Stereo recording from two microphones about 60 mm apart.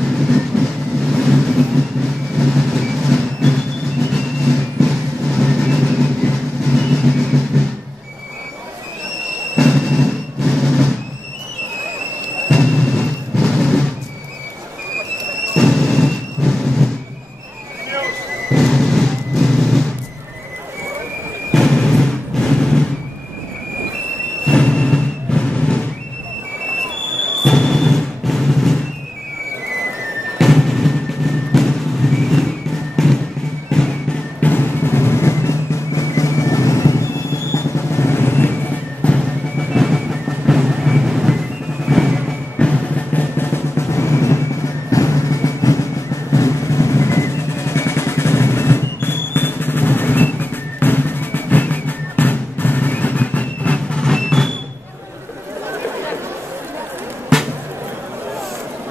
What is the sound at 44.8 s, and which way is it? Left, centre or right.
Music, left.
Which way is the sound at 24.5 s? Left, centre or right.
Centre.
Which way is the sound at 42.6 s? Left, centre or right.
Left.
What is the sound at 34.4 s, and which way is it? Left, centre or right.
Music, left.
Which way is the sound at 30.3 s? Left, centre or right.
Centre.